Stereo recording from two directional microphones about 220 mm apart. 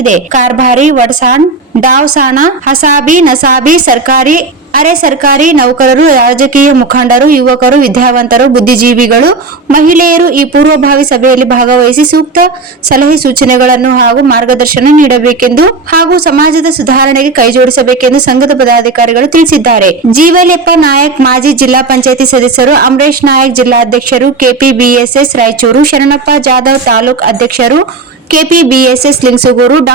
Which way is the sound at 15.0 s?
40° right (ahead or behind).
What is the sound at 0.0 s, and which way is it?
A woman's voice, 35° right (ahead or behind).